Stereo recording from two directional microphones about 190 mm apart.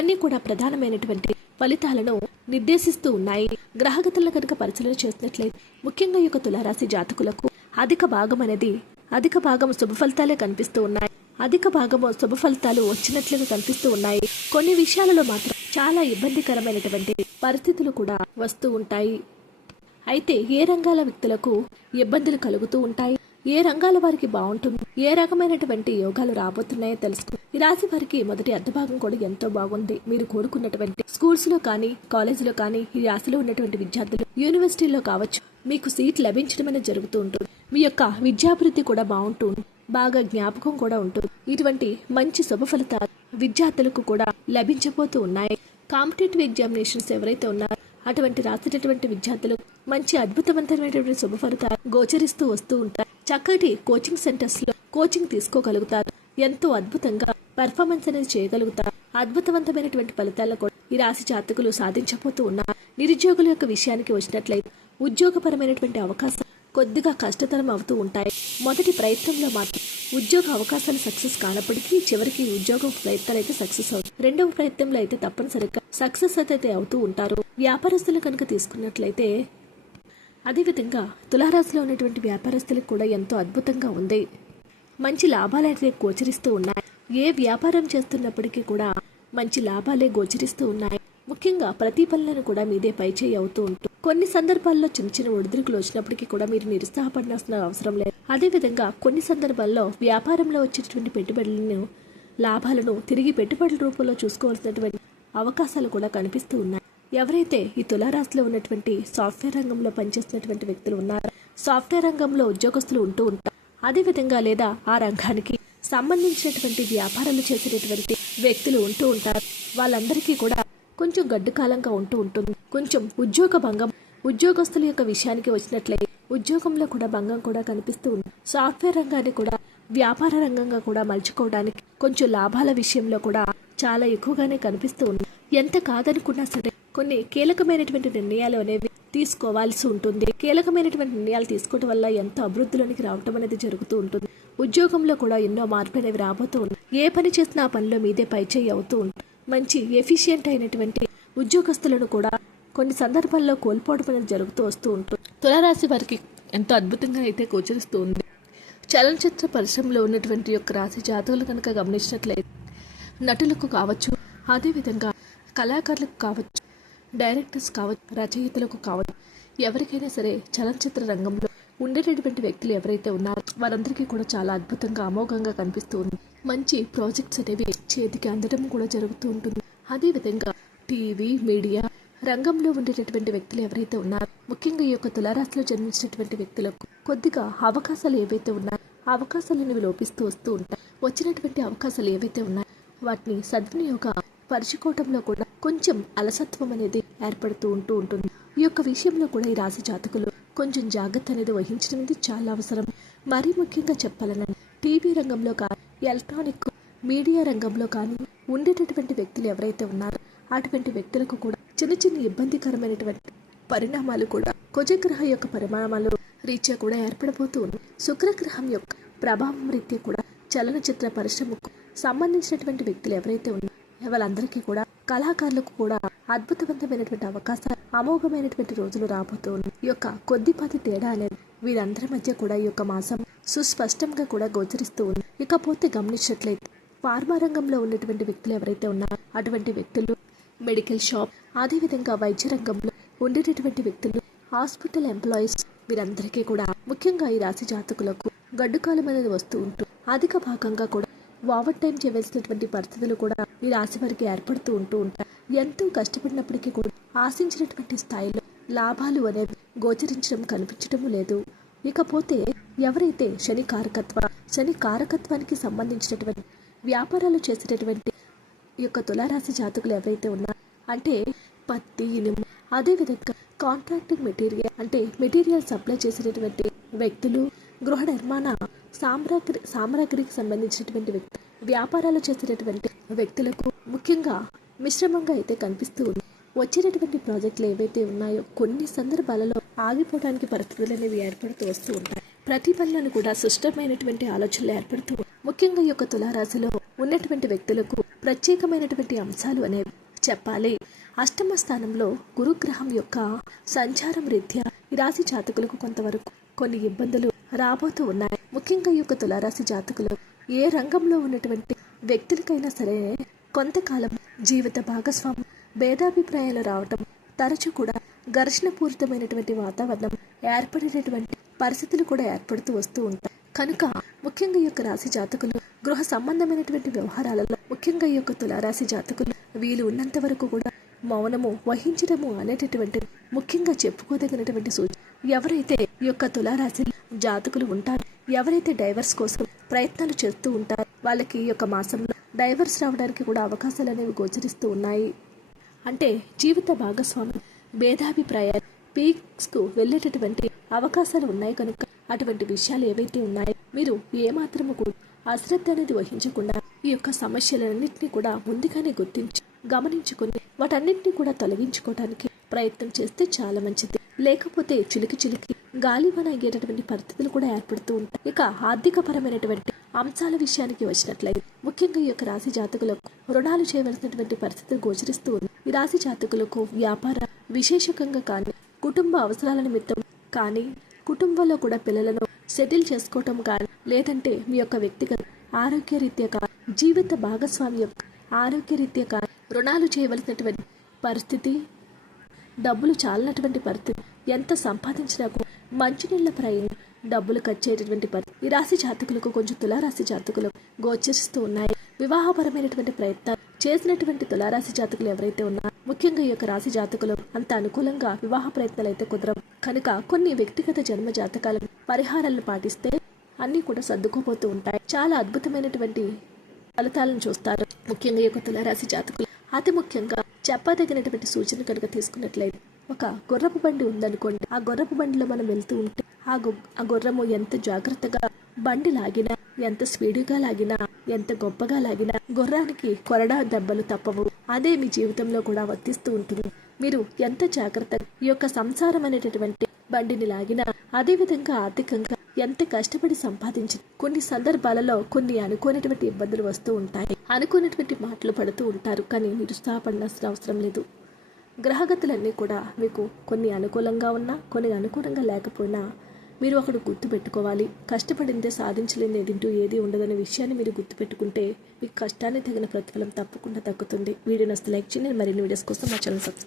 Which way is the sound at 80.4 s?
30° left (ahead or behind).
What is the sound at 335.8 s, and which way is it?
Speech, 15° left (ahead or behind).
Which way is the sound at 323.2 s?
20° left (ahead or behind).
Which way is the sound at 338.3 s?
20° left (ahead or behind).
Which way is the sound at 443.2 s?
20° left (ahead or behind).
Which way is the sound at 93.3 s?
30° left (ahead or behind).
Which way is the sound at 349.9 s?
35° left (ahead or behind).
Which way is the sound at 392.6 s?
25° left (ahead or behind).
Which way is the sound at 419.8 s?
25° left (ahead or behind).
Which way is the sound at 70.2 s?
30° left (ahead or behind).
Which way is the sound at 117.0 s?
30° left (ahead or behind).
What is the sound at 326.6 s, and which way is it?
Speech, 15° left (ahead or behind).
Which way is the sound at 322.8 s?
Centre (ahead or behind).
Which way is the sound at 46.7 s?
30° left (ahead or behind).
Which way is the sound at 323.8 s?
20° left (ahead or behind).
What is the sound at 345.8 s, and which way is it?
A woman's voice, 35° left (ahead or behind).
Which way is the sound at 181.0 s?
25° left (ahead or behind).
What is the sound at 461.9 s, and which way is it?
A woman's voice, 25° left (ahead or behind).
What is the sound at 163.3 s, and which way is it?
A woman's voice, 30° left (ahead or behind).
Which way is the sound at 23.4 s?
25° left (ahead or behind).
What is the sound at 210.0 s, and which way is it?
A woman's voice, 20° left (ahead or behind).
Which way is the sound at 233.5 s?
20° left (ahead or behind).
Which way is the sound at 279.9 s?
25° left (ahead or behind).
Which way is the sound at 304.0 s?
25° left (ahead or behind).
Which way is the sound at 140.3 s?
35° left (ahead or behind).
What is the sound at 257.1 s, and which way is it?
A woman's voice, 25° left (ahead or behind).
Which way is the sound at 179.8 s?
25° left (ahead or behind).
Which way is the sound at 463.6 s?
25° left (ahead or behind).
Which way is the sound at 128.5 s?
25° left (ahead or behind).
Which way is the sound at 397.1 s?
25° left (ahead or behind).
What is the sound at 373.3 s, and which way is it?
A woman's voice, 25° left (ahead or behind).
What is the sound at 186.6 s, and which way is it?
A woman's voice, 25° left (ahead or behind).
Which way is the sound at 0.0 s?
30° left (ahead or behind).